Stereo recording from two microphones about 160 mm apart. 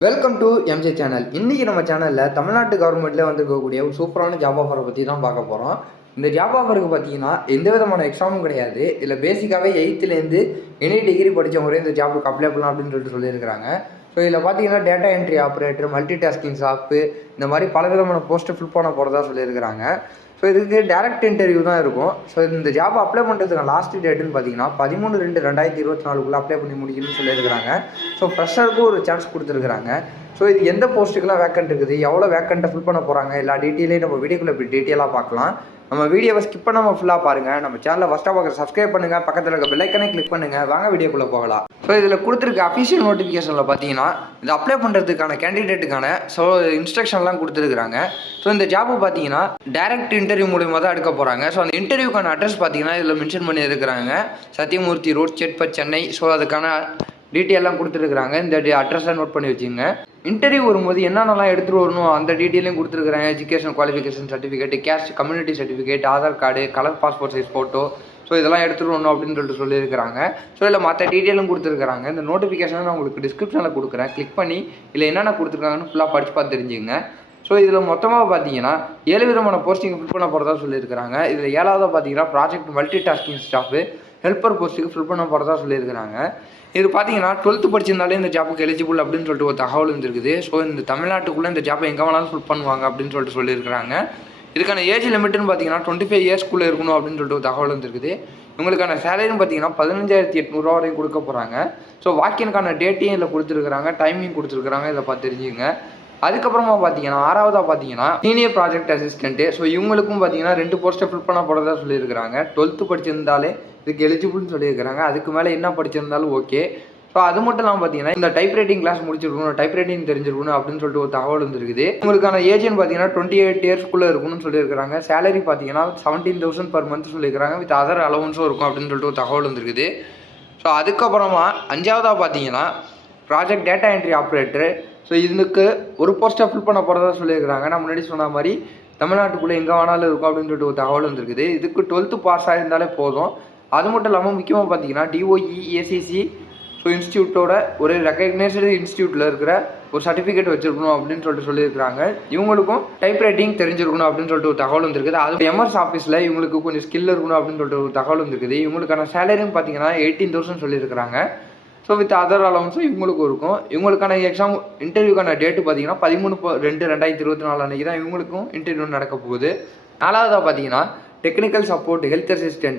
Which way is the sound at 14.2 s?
30° left (ahead or behind).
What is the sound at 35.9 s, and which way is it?
A man's voice, centre (ahead or behind).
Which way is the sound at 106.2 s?
5° left (ahead or behind).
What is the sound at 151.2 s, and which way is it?
A man's voice, 10° left (ahead or behind).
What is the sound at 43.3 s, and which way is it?
Speech, 10° right (ahead or behind).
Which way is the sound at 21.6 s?
20° left (ahead or behind).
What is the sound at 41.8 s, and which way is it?
A man's voice, 10° right (ahead or behind).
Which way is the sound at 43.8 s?
Centre (ahead or behind).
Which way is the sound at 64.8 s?
5° left (ahead or behind).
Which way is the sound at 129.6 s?
5° left (ahead or behind).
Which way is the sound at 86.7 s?
5° left (ahead or behind).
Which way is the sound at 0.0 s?
30° left (ahead or behind).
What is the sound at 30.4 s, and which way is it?
A man's voice, 15° left (ahead or behind).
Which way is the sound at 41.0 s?
45° left (ahead or behind).